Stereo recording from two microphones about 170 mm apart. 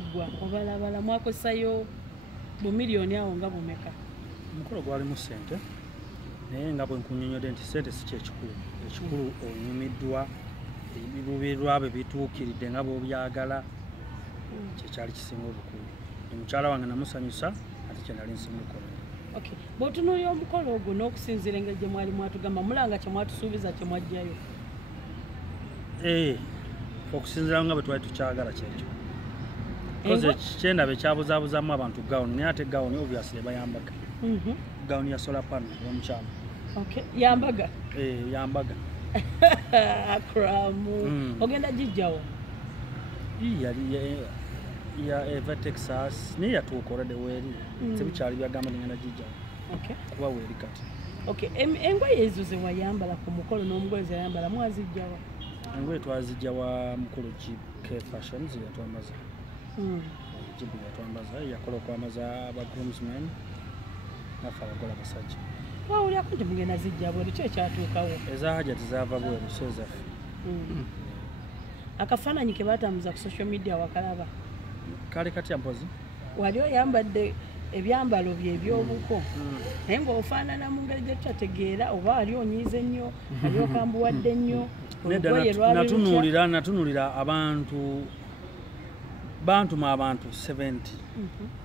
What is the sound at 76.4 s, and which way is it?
Speech, 50° right (ahead or behind).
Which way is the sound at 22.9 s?
45° right (ahead or behind).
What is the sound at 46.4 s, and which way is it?
Speech, centre (ahead or behind).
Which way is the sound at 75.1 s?
Centre (ahead or behind).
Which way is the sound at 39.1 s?
50° right (ahead or behind).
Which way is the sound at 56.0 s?
5° left (ahead or behind).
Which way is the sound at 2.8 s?
50° right (ahead or behind).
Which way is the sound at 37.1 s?
45° right (ahead or behind).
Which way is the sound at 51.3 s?
50° right (ahead or behind).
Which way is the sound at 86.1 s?
Centre (ahead or behind).